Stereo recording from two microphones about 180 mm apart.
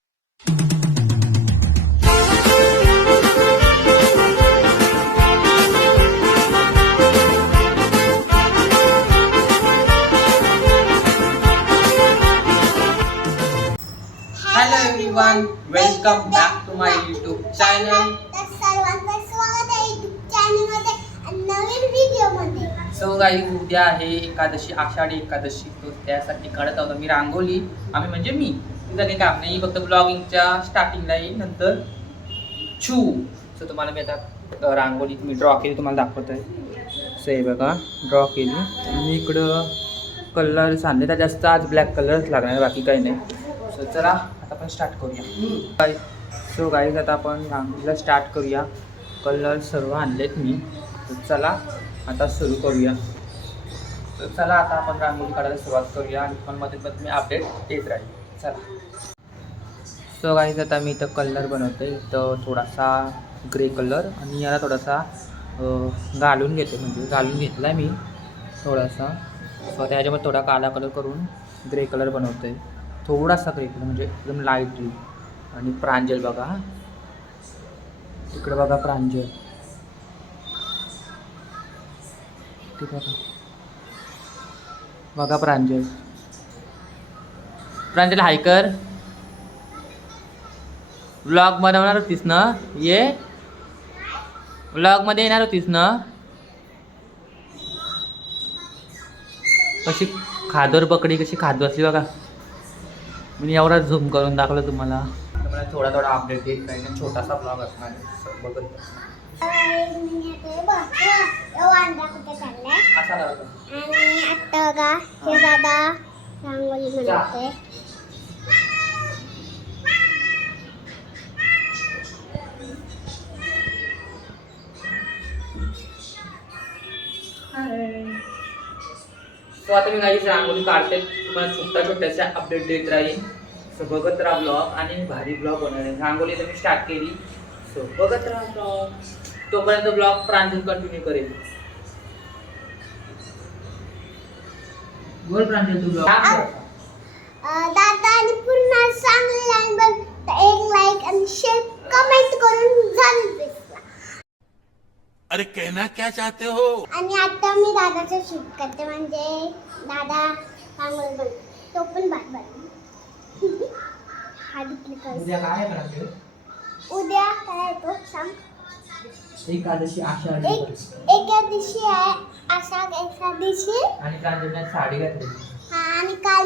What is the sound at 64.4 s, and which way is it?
Speech, 10° right (ahead or behind).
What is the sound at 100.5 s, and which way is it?
Speech, 5° right (ahead or behind).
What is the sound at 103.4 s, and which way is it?
Speech, 5° right (ahead or behind).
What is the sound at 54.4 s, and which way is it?
Speech, 5° right (ahead or behind).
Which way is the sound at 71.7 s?
20° left (ahead or behind).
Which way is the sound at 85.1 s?
Centre (ahead or behind).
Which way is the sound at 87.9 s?
5° right (ahead or behind).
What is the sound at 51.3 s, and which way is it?
A man's voice, 10° left (ahead or behind).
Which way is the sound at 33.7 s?
Centre (ahead or behind).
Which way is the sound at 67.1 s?
25° left (ahead or behind).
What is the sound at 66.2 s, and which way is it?
Speech, 10° left (ahead or behind).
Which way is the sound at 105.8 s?
10° left (ahead or behind).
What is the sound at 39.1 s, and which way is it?
Speech, 15° left (ahead or behind).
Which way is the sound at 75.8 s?
5° left (ahead or behind).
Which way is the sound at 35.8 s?
10° left (ahead or behind).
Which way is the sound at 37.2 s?
Centre (ahead or behind).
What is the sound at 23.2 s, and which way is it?
A man's voice, centre (ahead or behind).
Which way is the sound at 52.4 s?
20° left (ahead or behind).